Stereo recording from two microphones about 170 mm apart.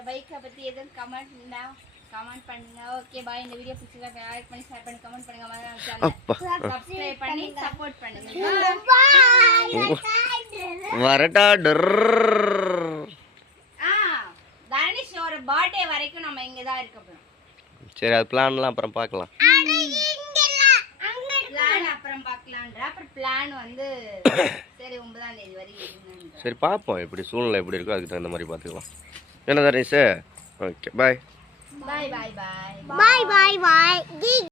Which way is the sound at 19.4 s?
20° right (ahead or behind).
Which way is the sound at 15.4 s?
30° right (ahead or behind).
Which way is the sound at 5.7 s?
10° right (ahead or behind).